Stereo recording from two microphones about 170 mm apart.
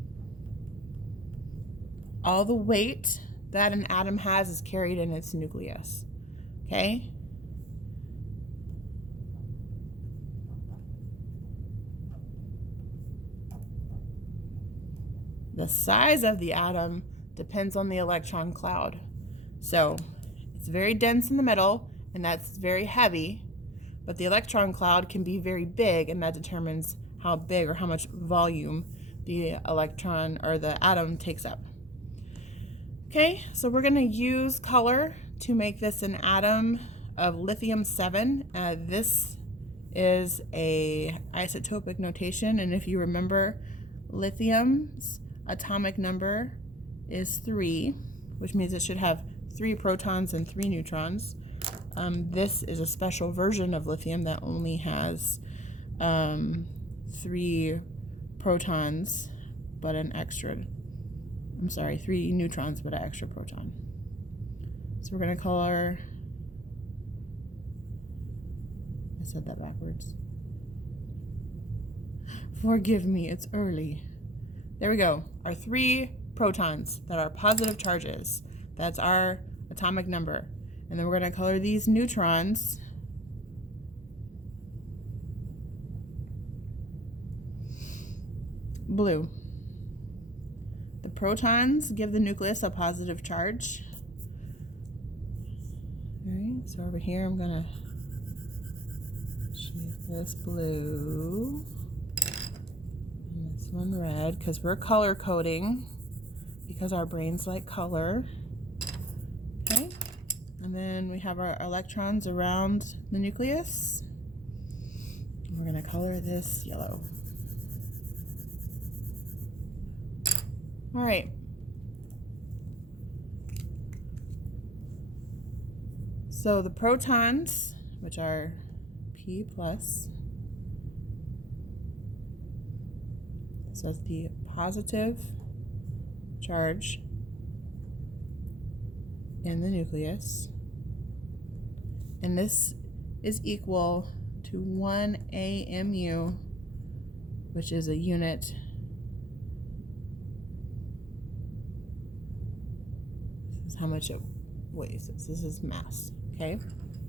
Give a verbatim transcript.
All the weight that an atom has is carried in its nucleus, okay? The size of the atom depends on the electron cloud. So it's very dense in the middle, and that's very heavy, but the electron cloud can be very big, and that determines how big or how much volume the electron or the atom takes up. Okay, so we're going to use color to make this an atom of lithium seven. Uh, this is a isotopic notation, and if you remember, lithium's atomic number is three, which means it should have three protons and three neutrons. Um, this is a special version of lithium that only has um, three protons, but an extra, I'm sorry, three neutrons, but an extra proton. So we're going to color, I said that backwards. Forgive me, it's early. There we go. Our three protons that are positive charges. That's our atomic number. And then we're going to color these neutrons blue. The protons give the nucleus a positive charge. All right, so over here I'm going to shade this blue. And this one red, because we're color coding, because our brains like color. Okay. And then we have our electrons around the nucleus. We're going to color this yellow. All right. So the protons, which are P plus, so that's the positive charge in the nucleus, and this is equal to one A M U, which is a unit this is how much it weighs. This is mass, okay?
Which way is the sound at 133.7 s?
45° left (ahead or behind).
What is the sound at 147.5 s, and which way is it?
Speech, 55° left (ahead or behind).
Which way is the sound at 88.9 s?
45° left (ahead or behind).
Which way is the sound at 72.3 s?
45° left (ahead or behind).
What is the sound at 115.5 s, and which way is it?
A woman's voice, 45° left (ahead or behind).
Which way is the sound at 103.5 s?
35° left (ahead or behind).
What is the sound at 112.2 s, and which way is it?
A woman's voice, 45° left (ahead or behind).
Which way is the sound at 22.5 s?
40° left (ahead or behind).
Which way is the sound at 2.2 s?
50° left (ahead or behind).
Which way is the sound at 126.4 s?
45° left (ahead or behind).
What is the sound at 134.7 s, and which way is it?
Speech, 45° left (ahead or behind).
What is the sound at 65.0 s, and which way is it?
Speech, 45° left (ahead or behind).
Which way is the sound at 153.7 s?
50° left (ahead or behind).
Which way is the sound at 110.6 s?
45° left (ahead or behind).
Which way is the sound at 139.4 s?
45° left (ahead or behind).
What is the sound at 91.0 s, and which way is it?
Speech, 45° left (ahead or behind).